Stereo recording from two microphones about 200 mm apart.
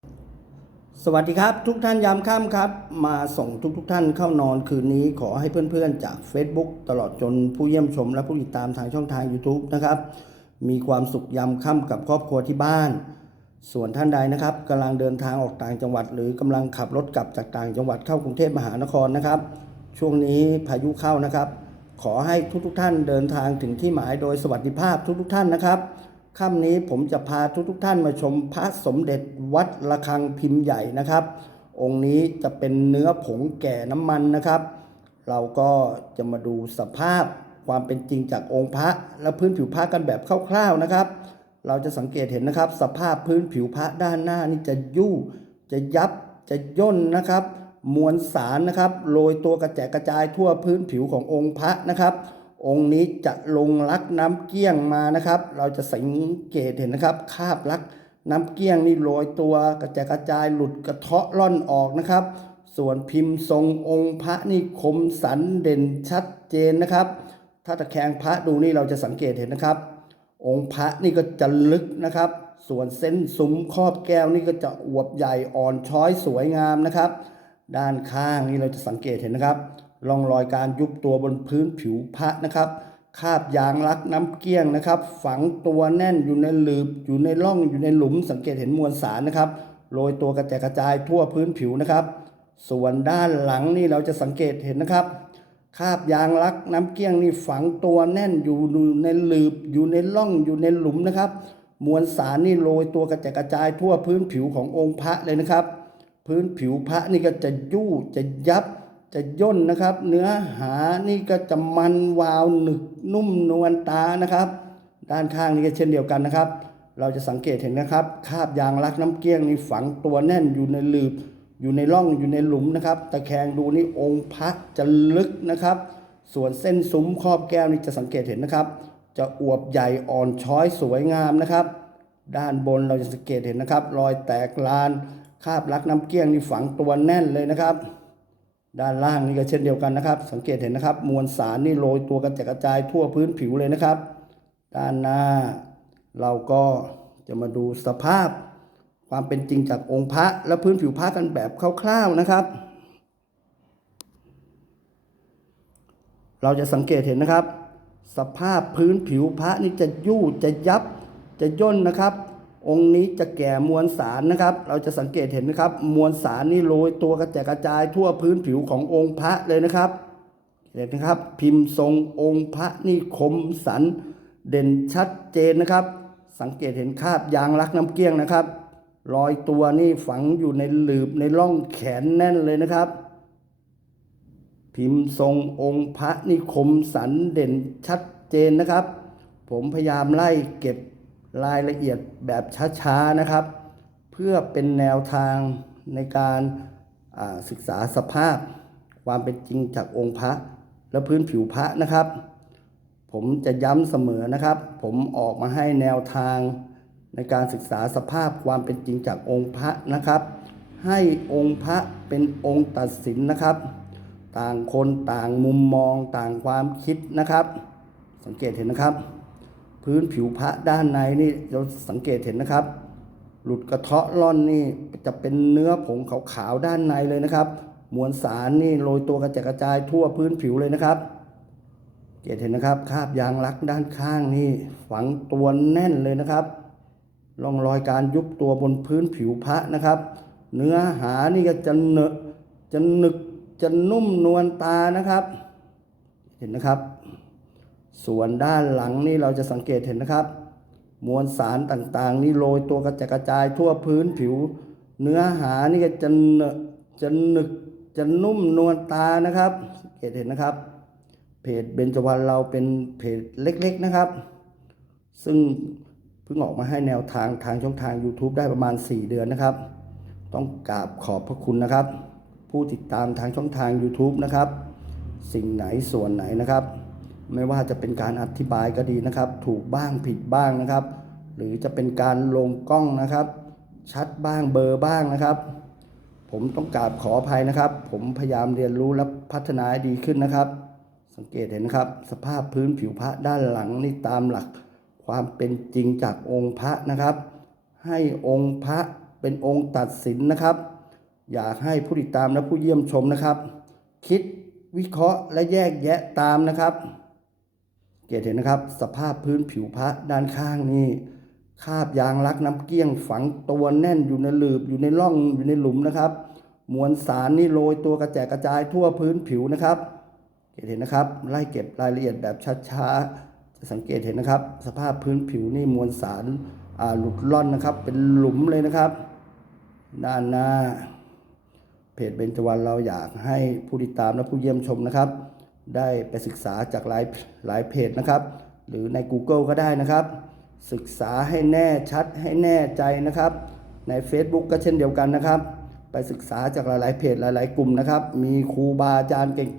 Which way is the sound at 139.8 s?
15° right (ahead or behind).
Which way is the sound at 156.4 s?
10° right (ahead or behind).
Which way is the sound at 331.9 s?
15° right (ahead or behind).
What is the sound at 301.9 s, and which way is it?
Speech, 15° right (ahead or behind).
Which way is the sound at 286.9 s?
15° right (ahead or behind).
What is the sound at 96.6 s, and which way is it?
Mantra, 15° right (ahead or behind).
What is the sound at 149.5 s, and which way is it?
Speech, 15° right (ahead or behind).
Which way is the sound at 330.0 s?
15° right (ahead or behind).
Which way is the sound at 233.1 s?
10° right (ahead or behind).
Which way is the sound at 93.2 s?
20° right (ahead or behind).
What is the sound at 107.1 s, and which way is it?
Mantra, 15° right (ahead or behind).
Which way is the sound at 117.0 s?
15° right (ahead or behind).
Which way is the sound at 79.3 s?
15° right (ahead or behind).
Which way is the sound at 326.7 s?
15° right (ahead or behind).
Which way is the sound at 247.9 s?
15° right (ahead or behind).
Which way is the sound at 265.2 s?
10° right (ahead or behind).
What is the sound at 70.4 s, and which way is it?
A man's voice, 15° right (ahead or behind).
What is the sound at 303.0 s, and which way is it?
Speech, 15° right (ahead or behind).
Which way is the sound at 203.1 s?
10° right (ahead or behind).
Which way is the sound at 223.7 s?
15° right (ahead or behind).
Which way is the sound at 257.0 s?
10° right (ahead or behind).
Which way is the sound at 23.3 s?
15° right (ahead or behind).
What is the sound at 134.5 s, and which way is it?
A man's voice, 15° right (ahead or behind).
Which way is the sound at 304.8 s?
15° right (ahead or behind).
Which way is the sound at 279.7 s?
15° right (ahead or behind).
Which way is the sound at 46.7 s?
15° right (ahead or behind).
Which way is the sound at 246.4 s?
15° right (ahead or behind).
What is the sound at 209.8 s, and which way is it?
A man's voice, 15° right (ahead or behind).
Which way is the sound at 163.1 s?
10° right (ahead or behind).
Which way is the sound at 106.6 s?
35° right (ahead or behind).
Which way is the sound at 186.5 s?
10° right (ahead or behind).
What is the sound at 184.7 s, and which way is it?
A man's voice, 10° right (ahead or behind).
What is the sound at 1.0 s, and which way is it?
A woman's voice, 15° right (ahead or behind).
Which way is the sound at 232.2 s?
15° right (ahead or behind).